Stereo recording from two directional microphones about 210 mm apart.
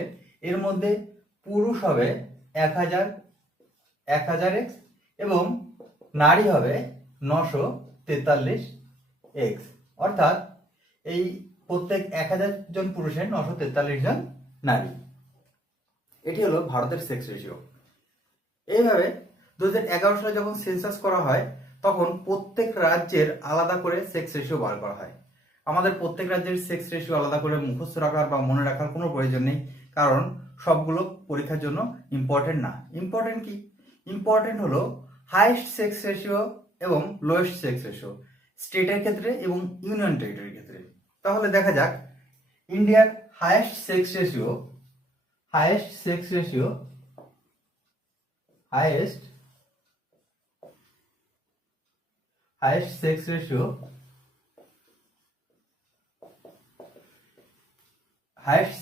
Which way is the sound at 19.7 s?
15° left (ahead or behind).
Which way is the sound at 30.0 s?
15° left (ahead or behind).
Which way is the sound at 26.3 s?
10° left (ahead or behind).